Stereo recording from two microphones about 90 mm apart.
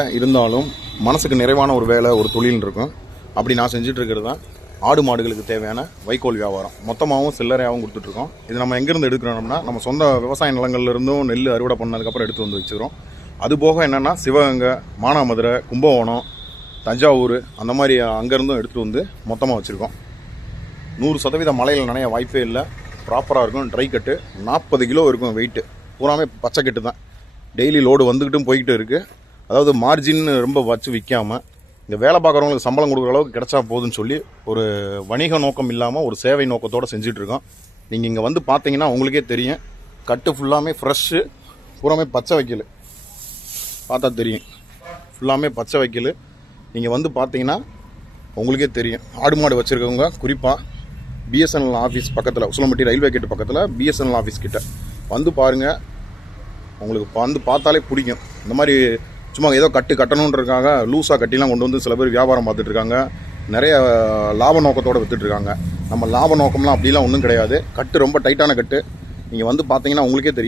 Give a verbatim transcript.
இருந்தாலும் மனசுக்கு நிறைவான ஒரு வேலை, ஒரு தொழில் இருக்கும். அப்படி நான் செஞ்சுட்டு இருக்கிறது தான் ஆடு மாடுகளுக்கு தேவையான வைக்கோல் வியாபாரம். மொத்தமாகவும் சில்லறையாகவும் கொடுத்துட்ருக்கோம். இது நம்ம எங்கேருந்து எடுக்கிறோம்னா, நம்ம சொந்த விவசாய நிலங்கள்லேருந்தும் நெல் அறுவடை பண்ணதுக்கப்புறம் எடுத்து வந்து வச்சுக்கிறோம். அதுபோக என்னென்னா சிவகங்கை, மானாமதுரை, கும்பகோணம், தஞ்சாவூர் அந்த மாதிரி அங்கேருந்தும் எடுத்துகிட்டு வந்து மொத்தமாக வச்சுருக்கோம். நூறு சதவீதம் மழையில் நனைய வாய்ப்பே இல்லை. ப்ராப்பராக இருக்கும். ட்ரை கட்டு நாற்பது கிலோ இருக்கும் வெயிட்டு. பூராமே பச்சை கட்டு தான். டெய்லி லோடு வந்துக்கிட்டும் போய்கிட்டு இருக்குது. அதாவது மார்ஜின் ரொம்ப வச்சு விற்காமல் இந்த வேலை பார்க்குறவங்களுக்கு சம்பளம் கொடுக்குற அளவுக்கு கிடச்சா போதுன்னு சொல்லி ஒரு வணிக நோக்கம் இல்லாமல் ஒரு சேவை நோக்கத்தோடு செஞ்சிட்ருக்கோம். நீங்கள் இங்கே வந்து பார்த்தீங்கன்னா உங்களுக்கே தெரியும். கட்டு ஃபுல்லாமே ஃப்ரெஷ்ஷு, பூராமே பச்சை வைக்கல். பார்த்தா தெரியும், ஃபுல்லாமே பச்சை வைக்கல். நீங்கள் வந்து பார்த்தீங்கன்னா உங்களுக்கே தெரியும். ஆடு மாடு வச்சுருக்கவங்க குறிப்பாக பிஎஸ்என்எல் ஆஃபீஸ் பக்கத்தில், உசிலம்பட்டி ரயில்வே கேட்டு பக்கத்தில் பிஎஸ்என்எல் ஆஃபீஸ் கிட்ட வந்து பாருங்கள். உங்களுக்கு வந்து பார்த்தாலே பிடிக்கும். இந்த மாதிரி சும்மா ஏதோ கட்டு கட்டணுன்றதுக்காக லூஸாக கட்டிலாம் கொண்டு வந்து சில பேர் வியாபாரம் பார்த்துட்ருக்காங்க. நிறைய லாப நோக்கத்தோடு விற்றுட்ருக்காங்க. நம்ம லாப நோக்கம்லாம் அப்படிலாம் ஒன்றும் கிடையாது. கட்டு ரொம்ப டைட்டான கட்டு. நீங்கள் வந்து பார்த்தீங்கன்னா உங்களுக்கே தெரியும்.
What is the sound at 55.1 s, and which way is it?
Speech, 60° left (ahead or behind).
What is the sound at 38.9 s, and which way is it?
Speech, 40° left (ahead or behind).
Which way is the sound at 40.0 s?
50° left (ahead or behind).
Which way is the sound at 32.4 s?
35° left (ahead or behind).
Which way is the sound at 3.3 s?
45° left (ahead or behind).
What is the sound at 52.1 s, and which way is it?
Speech, 45° left (ahead or behind).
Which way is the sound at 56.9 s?
35° left (ahead or behind).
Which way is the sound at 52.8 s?
35° left (ahead or behind).